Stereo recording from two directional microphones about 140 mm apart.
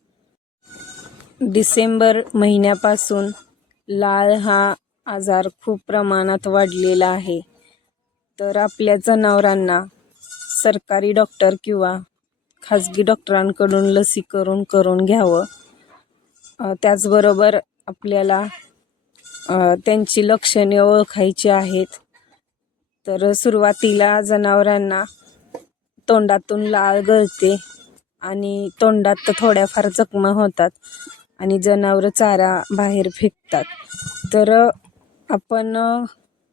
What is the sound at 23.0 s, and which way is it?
Speech, 35° left (ahead or behind).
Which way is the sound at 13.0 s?
35° left (ahead or behind).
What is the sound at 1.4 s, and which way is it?
A woman's voice, 35° left (ahead or behind).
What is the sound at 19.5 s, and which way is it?
Speech, 35° left (ahead or behind).